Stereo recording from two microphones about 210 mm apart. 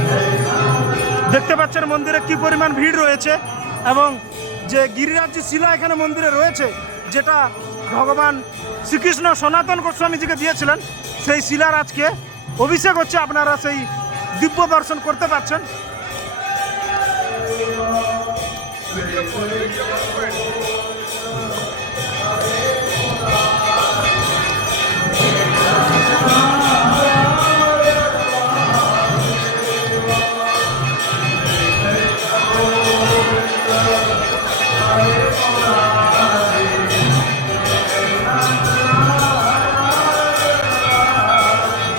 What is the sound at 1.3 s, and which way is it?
Speech, 10° left (ahead or behind).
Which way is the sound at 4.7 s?
20° right (ahead or behind).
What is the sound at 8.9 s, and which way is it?
Speech, 5° left (ahead or behind).